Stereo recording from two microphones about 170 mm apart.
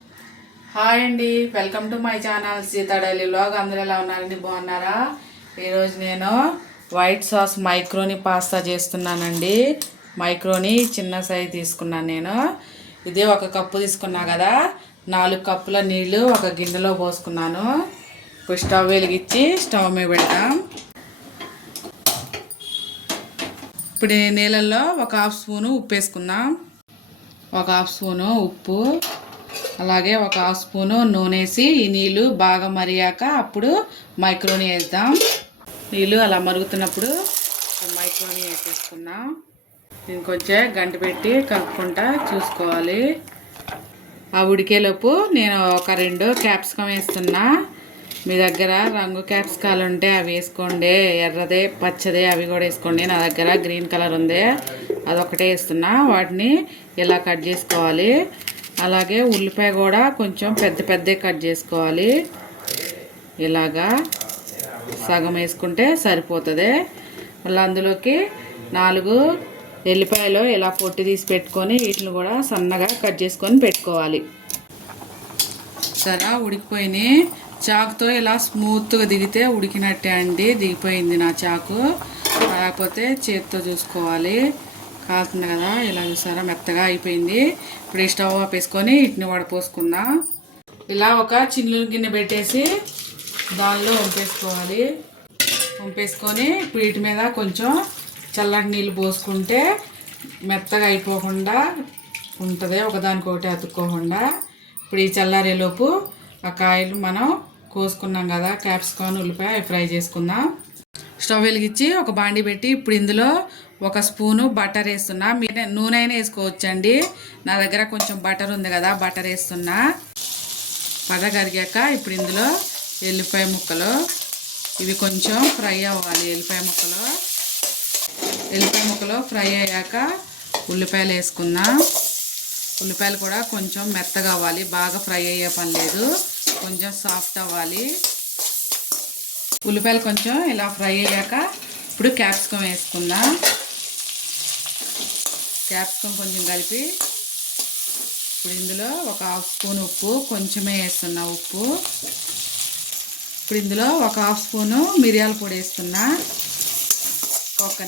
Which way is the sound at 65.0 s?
60° right (ahead or behind).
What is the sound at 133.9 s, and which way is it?
Sizzle, 90° left.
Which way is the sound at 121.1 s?
85° left.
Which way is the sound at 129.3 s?
80° left.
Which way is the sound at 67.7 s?
65° right (ahead or behind).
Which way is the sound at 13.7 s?
35° left (ahead or behind).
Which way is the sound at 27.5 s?
60° left (ahead or behind).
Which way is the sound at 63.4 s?
60° right (ahead or behind).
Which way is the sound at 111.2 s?
65° left (ahead or behind).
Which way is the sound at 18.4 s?
10° left (ahead or behind).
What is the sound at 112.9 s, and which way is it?
A woman's voice, 70° left (ahead or behind).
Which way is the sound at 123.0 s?
90° left.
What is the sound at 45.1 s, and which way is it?
Speech, 60° right (ahead or behind).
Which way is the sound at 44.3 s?
60° right (ahead or behind).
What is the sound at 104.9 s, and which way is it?
Speech, 40° left (ahead or behind).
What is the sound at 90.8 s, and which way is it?
Speech, 25° left (ahead or behind).